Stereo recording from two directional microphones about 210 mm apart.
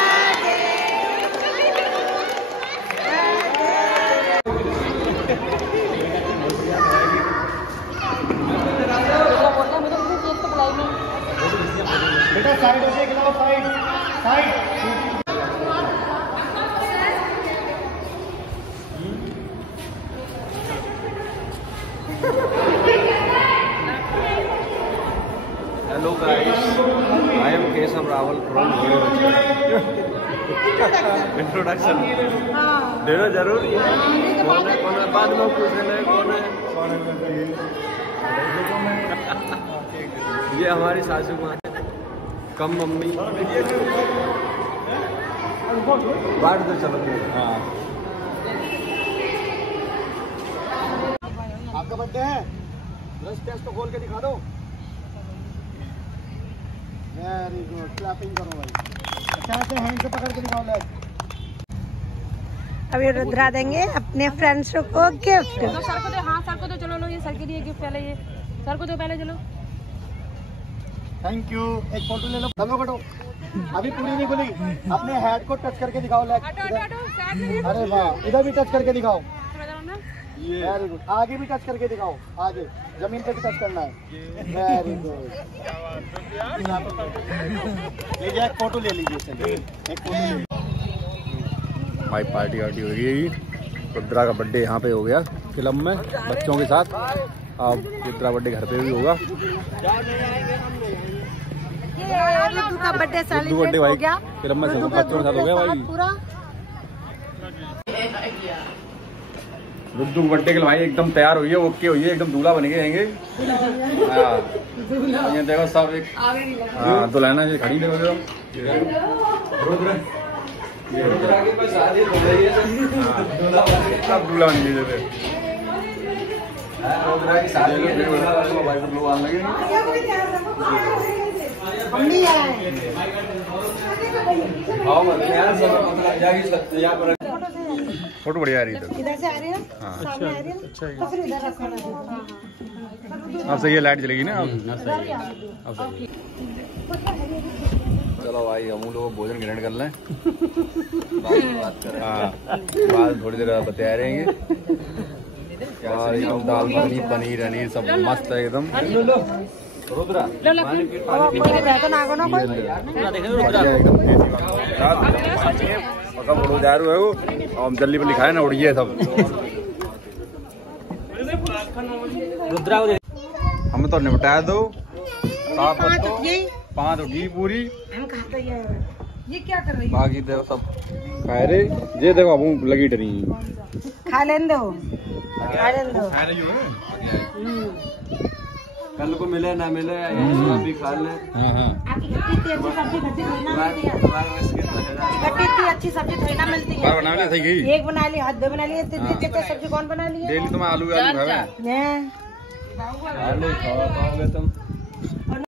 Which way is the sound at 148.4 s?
10° left (ahead or behind).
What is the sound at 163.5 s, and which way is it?
Speech, 20° right (ahead or behind).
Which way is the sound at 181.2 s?
20° right (ahead or behind).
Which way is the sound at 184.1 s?
5° right (ahead or behind).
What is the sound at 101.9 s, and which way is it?
Speech, 5° left (ahead or behind).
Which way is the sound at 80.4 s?
25° left (ahead or behind).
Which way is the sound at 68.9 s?
Centre (ahead or behind).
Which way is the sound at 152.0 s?
10° left (ahead or behind).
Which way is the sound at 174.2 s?
15° right (ahead or behind).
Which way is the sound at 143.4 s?
20° right (ahead or behind).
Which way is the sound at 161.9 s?
10° right (ahead or behind).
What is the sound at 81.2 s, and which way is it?
Speech, 15° right (ahead or behind).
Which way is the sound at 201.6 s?
Centre (ahead or behind).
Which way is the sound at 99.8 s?
35° left (ahead or behind).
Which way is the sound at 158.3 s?
10° right (ahead or behind).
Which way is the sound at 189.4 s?
10° right (ahead or behind).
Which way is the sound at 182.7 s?
20° right (ahead or behind).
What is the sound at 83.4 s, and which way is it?
Speech, 15° right (ahead or behind).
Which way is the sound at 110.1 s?
5° right (ahead or behind).